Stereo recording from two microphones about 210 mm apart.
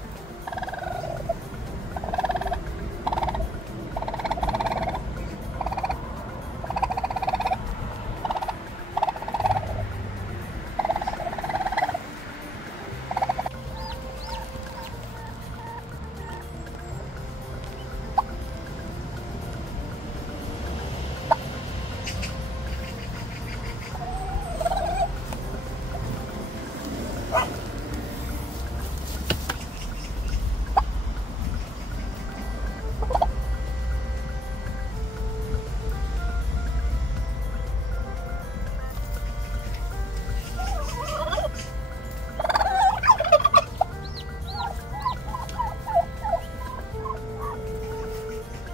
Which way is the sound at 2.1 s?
5° right (ahead or behind).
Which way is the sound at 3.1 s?
5° right (ahead or behind).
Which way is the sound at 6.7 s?
5° right (ahead or behind).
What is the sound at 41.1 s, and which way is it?
Fowl, 5° right (ahead or behind).